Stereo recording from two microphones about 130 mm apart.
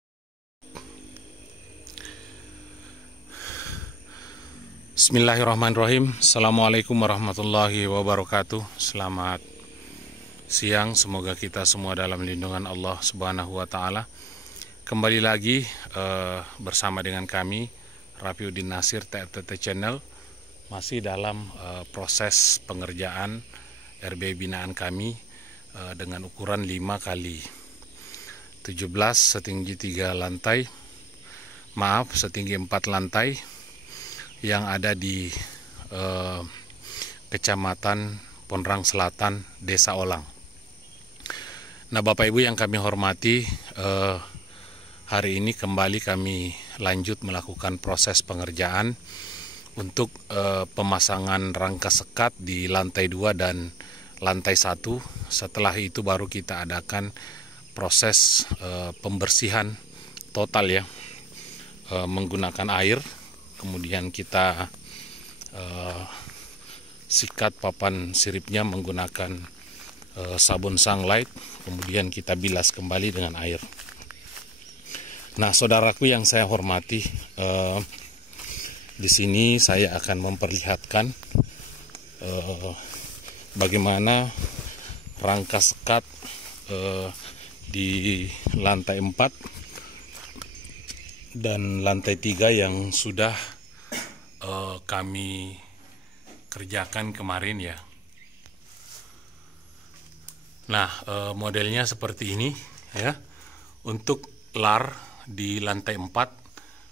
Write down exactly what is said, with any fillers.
Bismillahirrahmanirrahim. Assalamualaikum warahmatullahi wabarakatuh. Selamat siang, semoga kita semua dalam lindungan Allah Subhanahu wa Ta'ala. Kembali lagi eh, bersama dengan kami Rafiuddin Nasir T F T T Channel, masih dalam eh, proses pengerjaan R B binaan kami eh, dengan ukuran lima kali tujuh belas setinggi tiga lantai, maaf setinggi empat lantai, yang ada di eh, Kecamatan Pondrang Selatan, Desa Olang. Nah, Bapak Ibu yang kami hormati, eh, hari ini kembali kami lanjut melakukan proses pengerjaan untuk eh, pemasangan rangka sekat di lantai dua dan lantai satu. Setelah itu baru kita adakan proses eh, pembersihan total ya, eh, menggunakan air. Kemudian kita uh, sikat papan siripnya menggunakan uh, sabun Sunlight. Kemudian kita bilas kembali dengan air. Nah, saudaraku yang saya hormati, uh, di sini saya akan memperlihatkan uh, bagaimana rangka sekat uh, di lantai empat dan lantai tiga yang sudah uh, kami kerjakan kemarin ya. Nah, uh, modelnya seperti ini ya. Untuk lar di lantai empat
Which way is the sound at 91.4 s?
90° left.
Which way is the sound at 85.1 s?
45° left (ahead or behind).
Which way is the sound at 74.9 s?
70° left (ahead or behind).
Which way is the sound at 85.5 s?
60° left (ahead or behind).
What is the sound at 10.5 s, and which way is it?
Speech, 20° left (ahead or behind).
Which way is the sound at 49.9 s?
35° left (ahead or behind).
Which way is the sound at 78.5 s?
90° left.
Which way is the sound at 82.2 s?
90° left.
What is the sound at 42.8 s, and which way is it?
Speech, 35° left (ahead or behind).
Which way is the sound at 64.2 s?
40° left (ahead or behind).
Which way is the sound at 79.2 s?
85° left.